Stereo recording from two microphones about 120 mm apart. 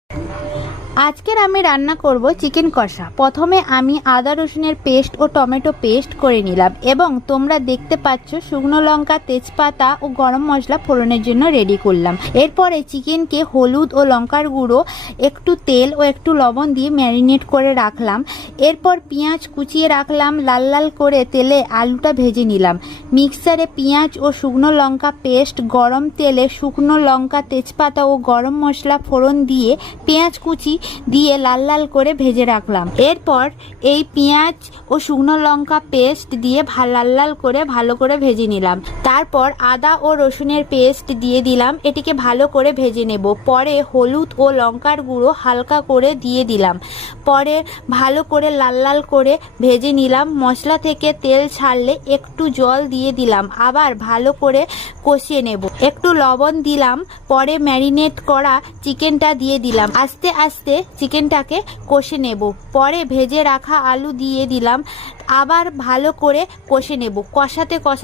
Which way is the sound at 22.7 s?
40° left (ahead or behind).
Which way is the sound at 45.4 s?
55° left (ahead or behind).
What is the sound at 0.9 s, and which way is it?
Speech, 40° left (ahead or behind).